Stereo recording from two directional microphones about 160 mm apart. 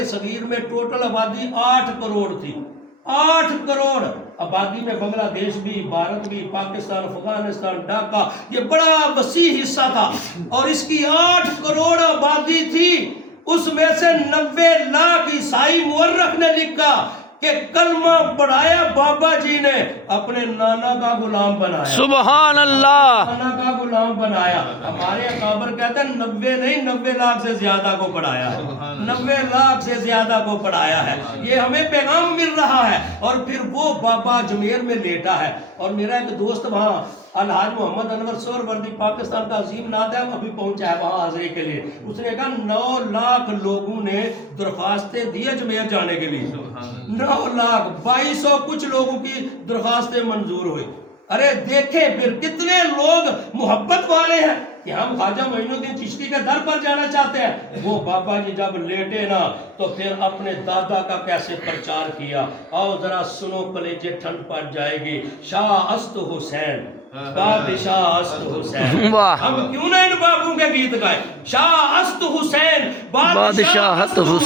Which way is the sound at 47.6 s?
20° left (ahead or behind).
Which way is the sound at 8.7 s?
20° left (ahead or behind).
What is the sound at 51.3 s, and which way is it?
A man's voice, 20° left (ahead or behind).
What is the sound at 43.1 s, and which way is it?
A man's voice, 20° left (ahead or behind).